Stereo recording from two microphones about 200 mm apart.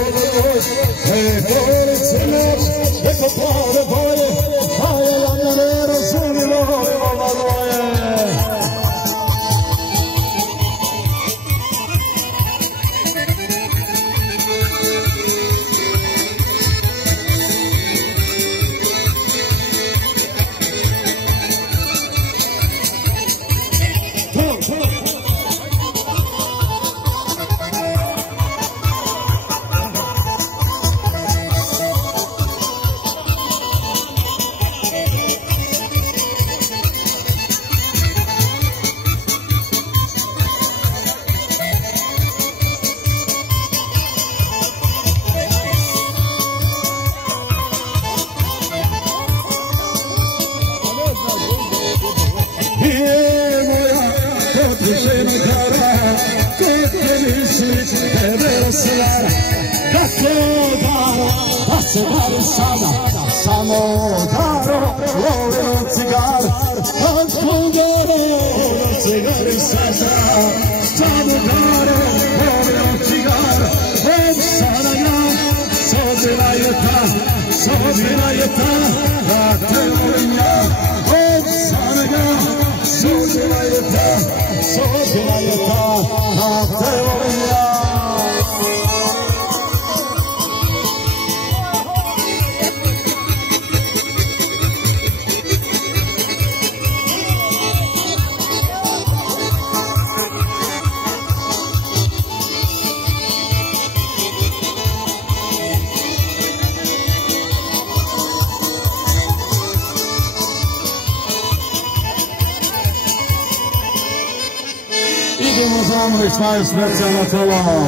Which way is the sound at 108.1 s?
15° left (ahead or behind).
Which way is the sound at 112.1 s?
45° left (ahead or behind).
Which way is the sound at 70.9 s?
50° left (ahead or behind).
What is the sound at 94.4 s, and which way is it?
Music, 60° right (ahead or behind).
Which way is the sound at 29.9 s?
10° left (ahead or behind).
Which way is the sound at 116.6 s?
10° right (ahead or behind).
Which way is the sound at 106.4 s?
35° left (ahead or behind).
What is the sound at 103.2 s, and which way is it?
Music, 30° left (ahead or behind).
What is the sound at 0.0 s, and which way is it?
Music, 50° left (ahead or behind).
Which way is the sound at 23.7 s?
45° right (ahead or behind).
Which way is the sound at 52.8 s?
40° right (ahead or behind).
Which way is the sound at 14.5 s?
60° right (ahead or behind).